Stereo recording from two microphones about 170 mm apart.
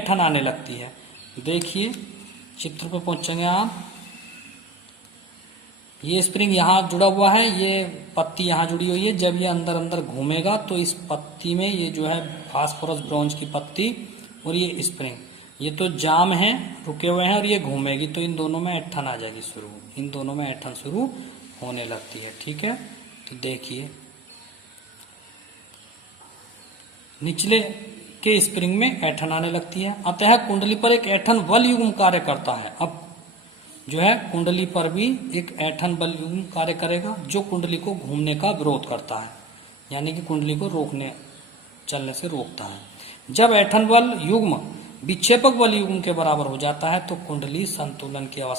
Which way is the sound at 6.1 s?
35° left (ahead or behind).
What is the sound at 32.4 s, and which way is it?
A man's voice, 35° left (ahead or behind).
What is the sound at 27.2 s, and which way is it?
Speech, 35° left (ahead or behind).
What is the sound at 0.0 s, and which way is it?
Speech, 35° left (ahead or behind).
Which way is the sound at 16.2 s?
35° left (ahead or behind).